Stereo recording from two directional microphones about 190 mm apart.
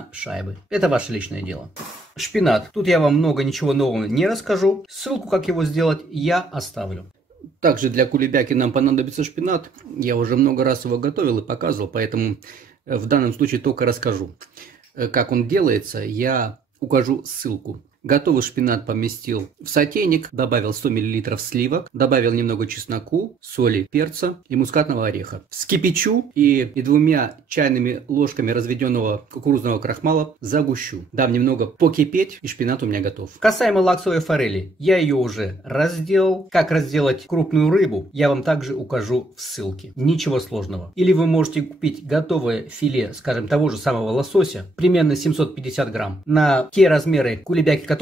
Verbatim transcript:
шайбы. Это ваше личное дело. Шпинат. Тут я вам много ничего нового не расскажу. Ссылку, как его сделать, я оставлю. Также для кулебяки нам понадобится шпинат. Я уже много раз его готовил и показывал, поэтому в данном случае только расскажу. Как он делается, я укажу ссылку. Готовый шпинат поместил в сотейник, добавил сто миллилитров сливок, добавил немного чесноку, соли, перца и мускатного ореха. Вскипячу и, и двумя чайными ложками разведенного кукурузного крахмала загущу. Дам немного покипеть, и шпинат у меня готов. Касаемо лаксовой форели, я ее уже разделал. Как разделать крупную рыбу, я вам также укажу в ссылке. Ничего сложного. Или вы можете купить готовое филе, скажем, того же самого лосося, примерно семьсот пятьдесят грамм. На те размеры кулебяки,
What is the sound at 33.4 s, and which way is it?
Speech, centre (ahead or behind).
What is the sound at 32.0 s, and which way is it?
Speech, 45° right (ahead or behind).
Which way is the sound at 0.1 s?
5° right (ahead or behind).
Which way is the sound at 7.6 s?
45° right (ahead or behind).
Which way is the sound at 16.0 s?
50° right (ahead or behind).